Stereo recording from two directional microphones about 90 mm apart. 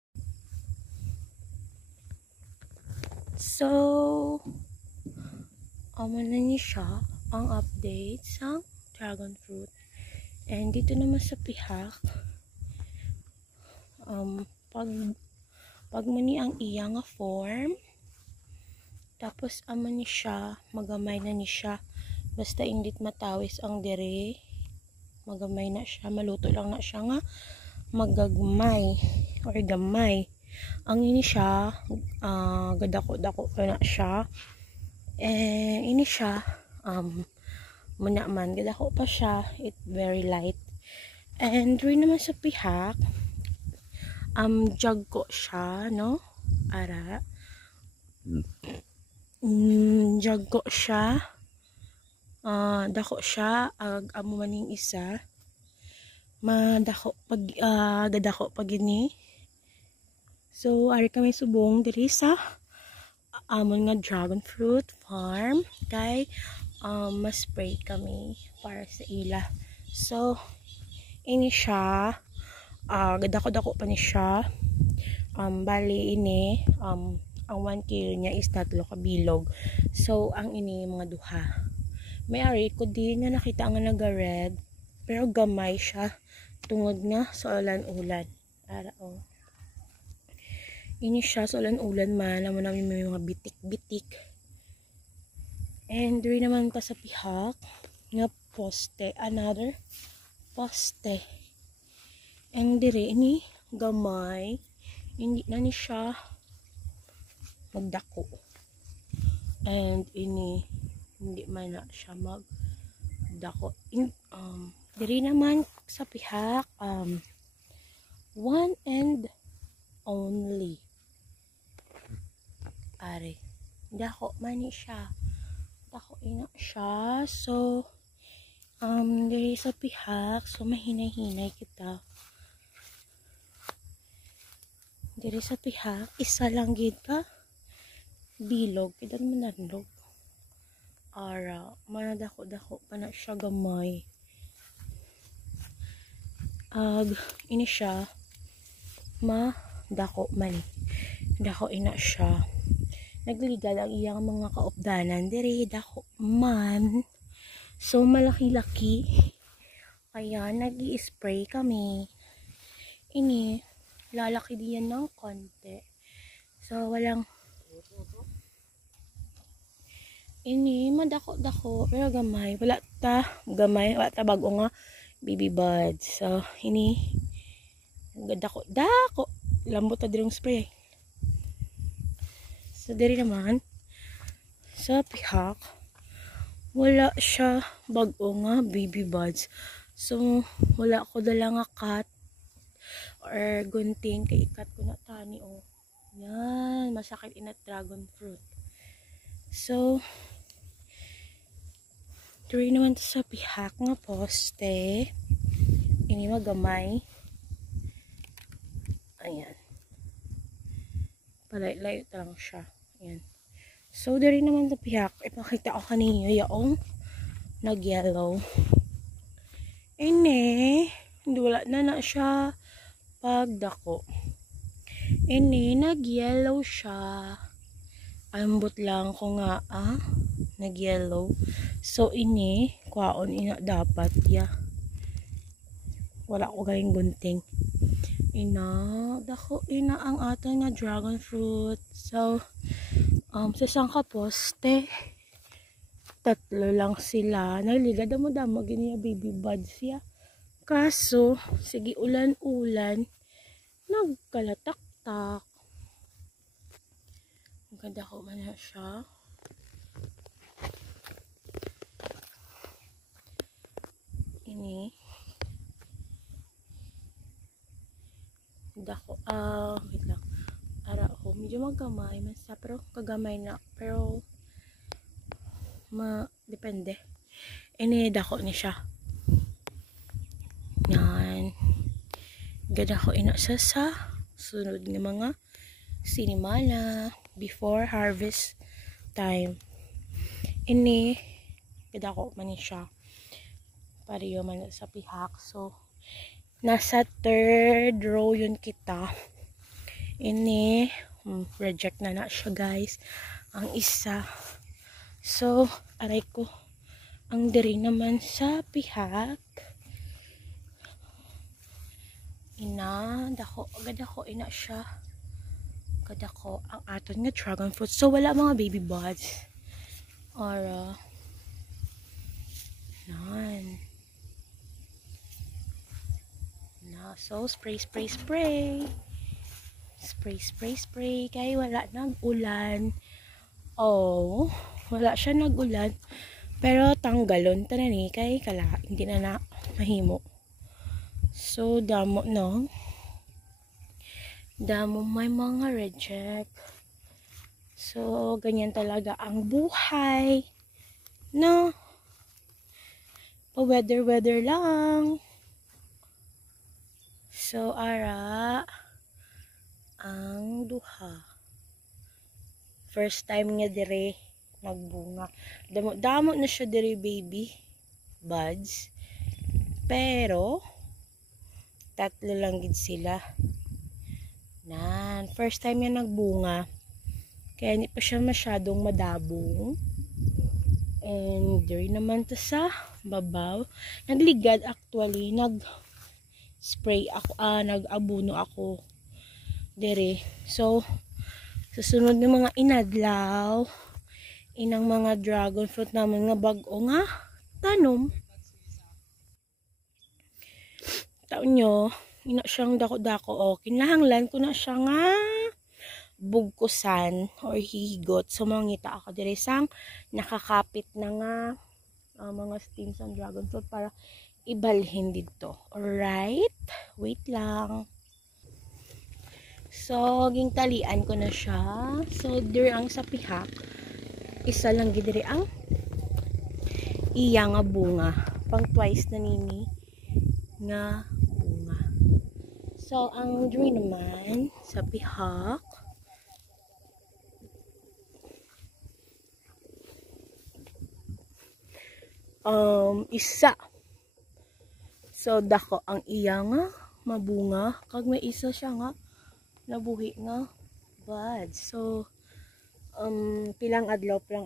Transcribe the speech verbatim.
So, amo na ni siya ang update sa dragon fruit. And dito naman sa pihak, um, pag, pag mani ang iya nga form, tapos amo ni siya, magamay na ni siya, basta indit matawis ang dire, magamay na siya, maluto lang na siya nga, magagmay, or gamay. Ang ini siya, uh, gadako-dako na siya. Eh, ini siya, um, muna man, gadako pa siya, it very light. And rin naman sa pihak, um, jug ko siya, no? Ara. Mm, jug ko siya. Uh, dako siya, ag amo maning isa. Madako, pag, uh, gadako pag ini. So, ari kami subong diri sa amon nga dragon fruit farm. Kay, um, mas-spray kami para sa ila. So, ini siya. Uh, gadako-dako pa ni siya. Um, bali, ini, um, ang one kilo niya is tatlo kabilog. So, ang ini mga duha. May ari ko din na nakita nga naga-red. Pero gamay siya. Tungod na sa ulan-ulan. Ara, oh. Ini siya sa ulan-ulan man. Naman namin may mga bitik-bitik. And rin naman pa sa pihak. Nga poste. Another poste. And dire ini gamay. Hindi na ni siya magdako. And ini hindi man na siya magdako. In, um, dire naman sa pihak. Um, one and only. Ari. Dako man ni siya. Dako ina siya. So, um, diri sa pihak. So, mahinay-hinay kita. Diri sa pihak. Isa lang gid ka. Bilog. Kidan mo nanlog. Ara. Manadako-dako pa na siya gamay. Ag, ini siya. Ma-dako man. Dako ina siya. Nagligal ang iyang mga kaupdanan. Diri, dako man. So, malaki-laki. Kaya, nag-i-spray kami. Ini, lalaki din yan ng konti. So, walang... Ini, madako-dako. Pero gamay. Wala ta. Gamay. Wala ta bago nga. Baby buds. So, ini... Dako-dako. Lambot ta dirong spray. So, diri naman, sa pihak, wala siya bago nga baby buds. So, wala ko dala nga cut or gunting. Kay ikat ko na tani, oh. Yan, masakit inat dragon fruit. So, diri naman sa pihak nga poste. Ini magamay. Ayan. Palay-layo lang siya. Ayan. So, dari naman sa pihak, ipakita ko kanina yung nag-yellow. Ini, hindi wala na na siya pagdako. Ini, nag-yellow siya. Ambot lang ko nga, ah, nag-yellow. So, ini, kwaon, ina dapat, ya. Wala ko galing gunting. Ina, dako ina ang aton nga dragon fruit. So, um, sa sangka poste, Tatlo lang sila. Nagligad mo damo gini baby buds ya. Kaso sige ulan-ulan nagkalatak-tak. Maganda ko man na siya. Ini dako ah uh, wait lang. Ara ko medyo magamay man sa pero kagamay na pero ma depende. Ini dako ni siya. Yan. Ganda ko ina sa sa sunod ng mga sinimala before harvest time. Ini ganda ko man ni siya. Pariyo man sa pihak. So nasa third row yun kita. Ini hmm, reject na na siya guys. Ang isa. So aray ko. Ang diri naman sa pihak. Ina, dako, agad ako, ina siya. Agad ako, ang aton nga dragon fruit. So, wala mga baby buds. Or, uh, nan. Na, so, spray, spray, spray. Spray, spray, spray. Kaya wala nag-ulan. Oh, wala siya nag-ulan. Pero, tanggalon, tanani, kaya kala, hindi na na mahimo. So, damo, no? Damo may mga reject. So, ganyan talaga ang buhay. No? Pa-weather-weather lang. So, ara ang duha. First time nga dire nagbunga. Damo-damo na siya dire baby buds. Pero, tatlo lang gid sila. Nan, first time yan nagbunga. Kaya hindi pa siya masyadong madabong. And there naman to sa babaw. Nagligad actually, nag-spray ako, ah, nag-abuno ako. Dere. So, susunod ng mga inadlaw, inang mga dragon fruit naman nga bag-o nga tanom. Taon nyo, ina siyang dako-dako o, kinahanglan ko na siya nga bugkusan or hihigot. So, mangita ako dire sang nakakapit na nga uh, mga stems ng dragon fruit para ibalhin dito. Alright? Wait lang. So, gintalian ko na siya. So, dire ang sa pihak, isa lang gidiri ang iya nga bunga. Pang twice na nini nga bunga. So, ang diri naman sa pihak, um, isa. So, dako ang iya nga mabunga. Kag may isa siya nga nabuhi nga buds. So, um, pilang adlaw, pilang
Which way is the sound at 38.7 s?
70° left (ahead or behind).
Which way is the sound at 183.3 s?
20° left (ahead or behind).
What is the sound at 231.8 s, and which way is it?
Speech, 5° left (ahead or behind).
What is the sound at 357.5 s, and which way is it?
Speech, 10° left (ahead or behind).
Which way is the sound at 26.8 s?
10° left (ahead or behind).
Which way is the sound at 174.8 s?
35° left (ahead or behind).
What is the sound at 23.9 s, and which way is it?
Speech, 5° right (ahead or behind).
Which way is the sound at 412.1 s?
Centre (ahead or behind).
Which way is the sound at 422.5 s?
45° left (ahead or behind).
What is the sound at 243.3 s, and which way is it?
Speech, 90° left.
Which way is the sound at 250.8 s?
45° left (ahead or behind).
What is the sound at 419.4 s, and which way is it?
A woman's voice, 5° left (ahead or behind).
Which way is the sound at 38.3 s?
30° left (ahead or behind).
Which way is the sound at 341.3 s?
5° left (ahead or behind).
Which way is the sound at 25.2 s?
20° left (ahead or behind).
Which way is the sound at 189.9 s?
55° left (ahead or behind).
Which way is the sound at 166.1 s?
5° left (ahead or behind).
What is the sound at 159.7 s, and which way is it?
Whispering, 20° left (ahead or behind).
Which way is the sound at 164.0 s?
5° left (ahead or behind).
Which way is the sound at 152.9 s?
25° left (ahead or behind).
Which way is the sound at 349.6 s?
40° left (ahead or behind).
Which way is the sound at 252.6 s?
60° left (ahead or behind).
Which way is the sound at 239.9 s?
5° right (ahead or behind).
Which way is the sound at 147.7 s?
70° left (ahead or behind).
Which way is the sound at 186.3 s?
45° left (ahead or behind).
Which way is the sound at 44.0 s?
35° left (ahead or behind).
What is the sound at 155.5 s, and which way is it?
Speech, 50° left (ahead or behind).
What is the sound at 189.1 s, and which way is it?
Speech, 35° left (ahead or behind).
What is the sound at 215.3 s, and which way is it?
Speech, 30° left (ahead or behind).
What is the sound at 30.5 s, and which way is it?
A woman's voice, 15° right (ahead or behind).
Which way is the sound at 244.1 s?
60° left (ahead or behind).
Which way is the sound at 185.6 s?
65° left (ahead or behind).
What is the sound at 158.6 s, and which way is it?
A woman's voice, 85° left.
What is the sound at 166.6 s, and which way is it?
Speech, 20° left (ahead or behind).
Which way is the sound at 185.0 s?
50° left (ahead or behind).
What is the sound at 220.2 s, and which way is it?
Speech, 20° left (ahead or behind).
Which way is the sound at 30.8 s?
25° right (ahead or behind).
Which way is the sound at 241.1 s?
15° left (ahead or behind).